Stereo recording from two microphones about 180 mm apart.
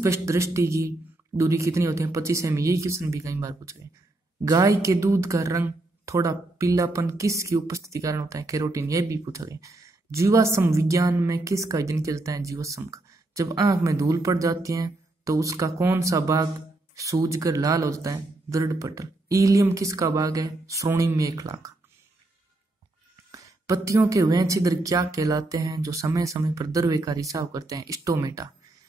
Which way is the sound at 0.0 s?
15° right (ahead or behind).